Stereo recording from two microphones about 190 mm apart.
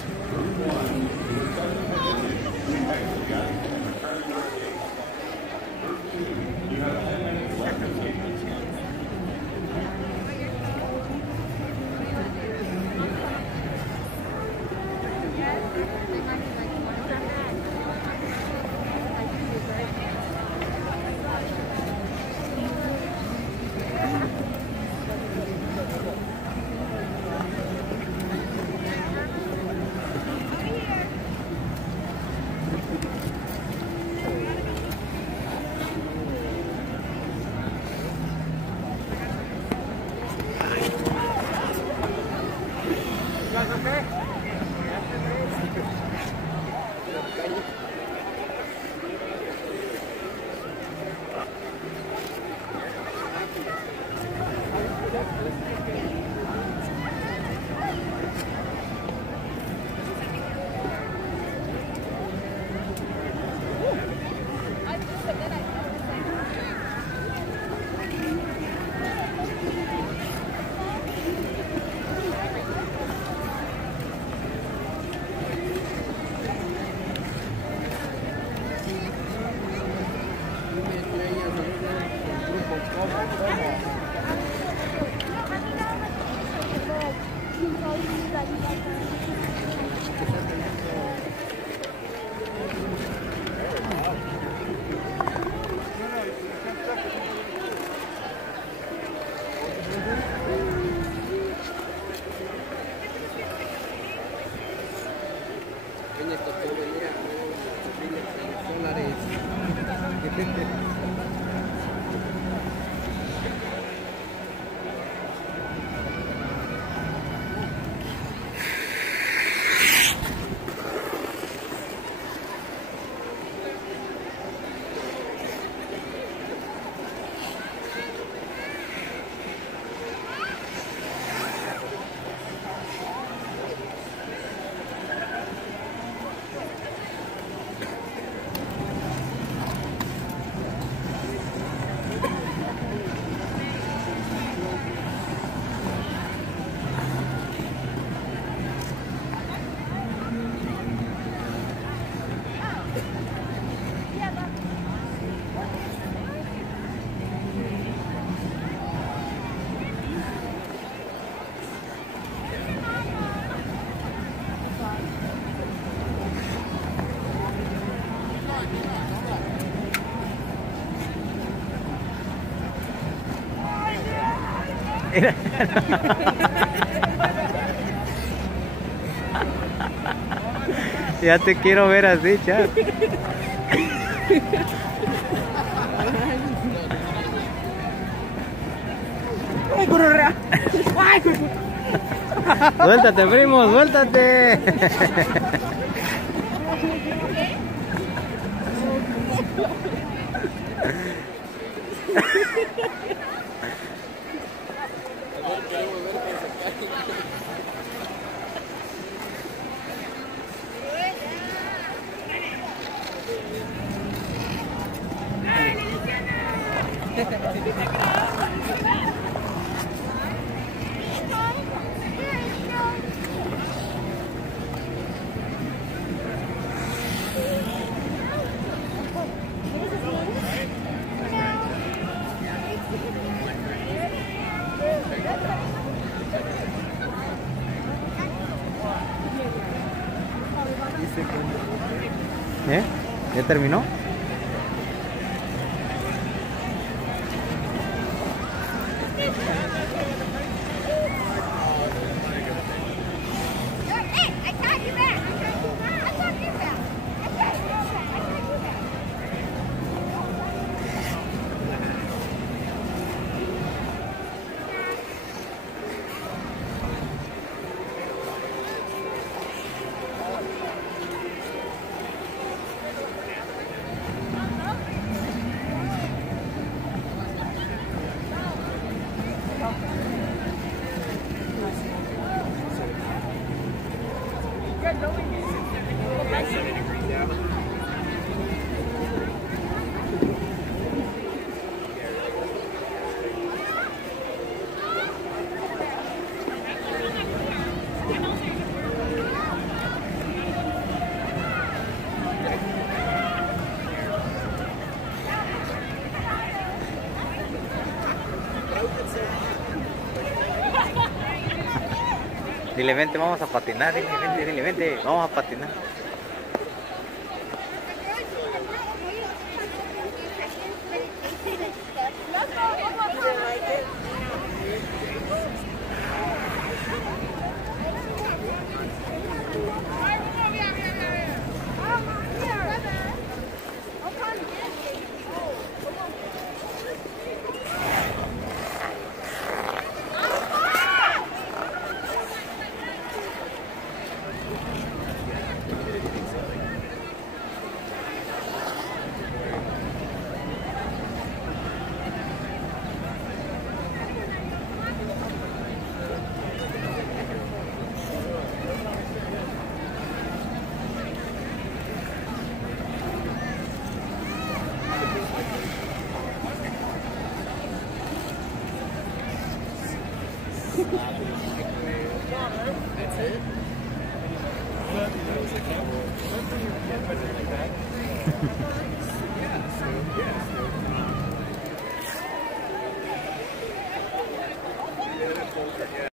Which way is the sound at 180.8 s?
5° left (ahead or behind).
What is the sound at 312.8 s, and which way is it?
Speech, centre (ahead or behind).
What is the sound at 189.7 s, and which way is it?
Speech, 25° right (ahead or behind).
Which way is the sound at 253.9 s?
45° left (ahead or behind).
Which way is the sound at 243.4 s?
15° right (ahead or behind).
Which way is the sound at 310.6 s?
35° right (ahead or behind).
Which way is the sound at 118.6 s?
60° right (ahead or behind).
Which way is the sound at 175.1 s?
5° left (ahead or behind).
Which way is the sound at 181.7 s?
5° left (ahead or behind).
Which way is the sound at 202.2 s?
5° left (ahead or behind).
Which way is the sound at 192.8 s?
25° left (ahead or behind).